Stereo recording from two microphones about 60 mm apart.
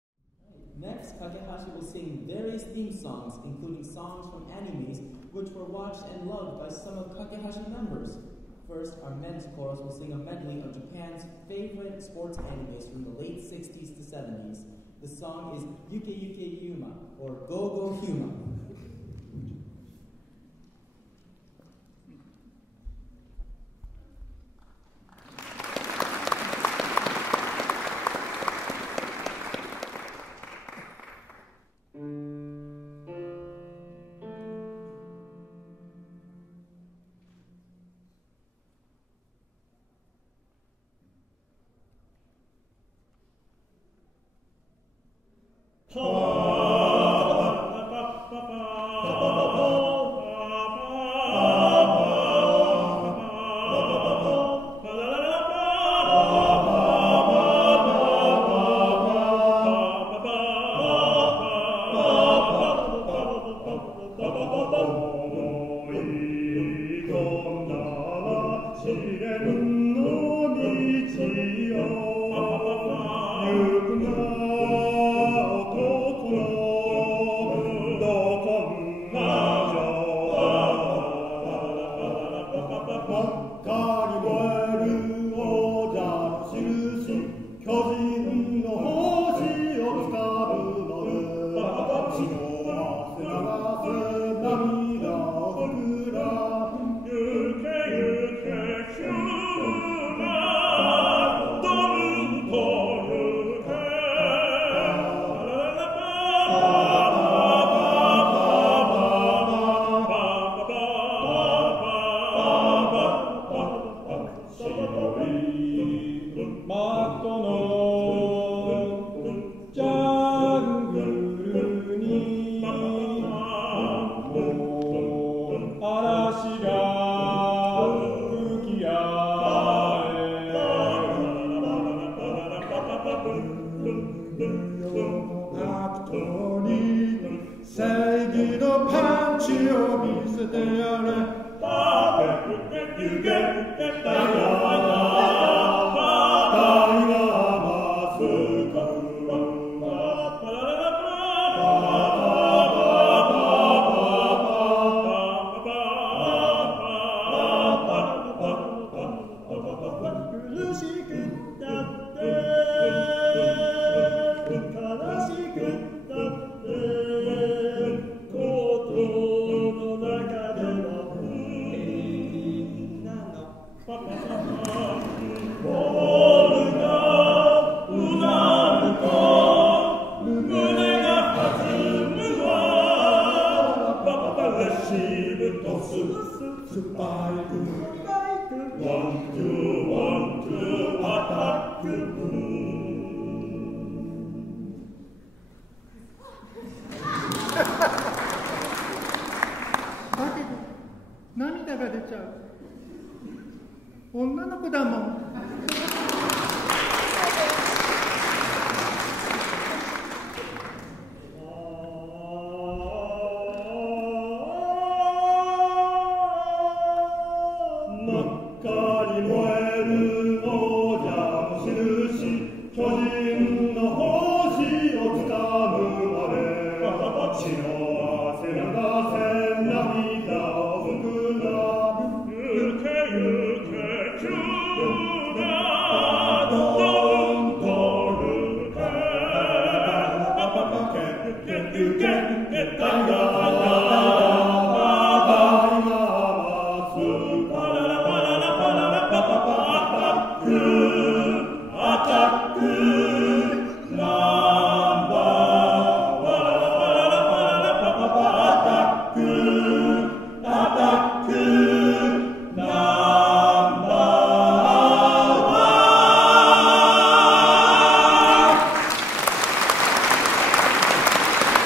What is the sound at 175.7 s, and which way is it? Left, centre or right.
Opera, centre.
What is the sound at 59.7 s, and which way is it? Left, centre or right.
Opera, centre.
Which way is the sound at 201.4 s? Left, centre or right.
Left.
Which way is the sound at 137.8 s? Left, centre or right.
Centre.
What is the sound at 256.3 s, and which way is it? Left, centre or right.
Opera, centre.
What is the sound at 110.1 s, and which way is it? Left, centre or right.
Music, centre.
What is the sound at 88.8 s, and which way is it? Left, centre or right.
Music, centre.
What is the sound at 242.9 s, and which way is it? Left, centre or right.
Music, centre.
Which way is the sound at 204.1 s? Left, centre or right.
Left.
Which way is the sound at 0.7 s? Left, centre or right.
Left.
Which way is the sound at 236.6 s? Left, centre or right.
Centre.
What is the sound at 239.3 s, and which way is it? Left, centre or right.
Opera, centre.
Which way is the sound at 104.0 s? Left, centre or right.
Centre.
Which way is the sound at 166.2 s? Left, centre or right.
Centre.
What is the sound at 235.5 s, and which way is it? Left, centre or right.
Opera, centre.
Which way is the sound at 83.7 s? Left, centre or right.
Centre.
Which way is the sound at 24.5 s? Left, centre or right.
Centre.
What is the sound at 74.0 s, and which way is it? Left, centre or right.
Chant, centre.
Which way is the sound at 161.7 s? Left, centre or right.
Centre.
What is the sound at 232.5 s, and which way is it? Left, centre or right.
Music, centre.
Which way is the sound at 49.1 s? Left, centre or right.
Centre.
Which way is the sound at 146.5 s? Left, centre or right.
Centre.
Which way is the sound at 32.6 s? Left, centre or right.
Centre.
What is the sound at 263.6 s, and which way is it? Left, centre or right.
Choir, centre.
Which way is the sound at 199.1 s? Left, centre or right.
Right.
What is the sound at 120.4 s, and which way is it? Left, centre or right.
A capella, centre.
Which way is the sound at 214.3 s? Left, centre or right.
Centre.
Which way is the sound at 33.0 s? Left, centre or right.
Right.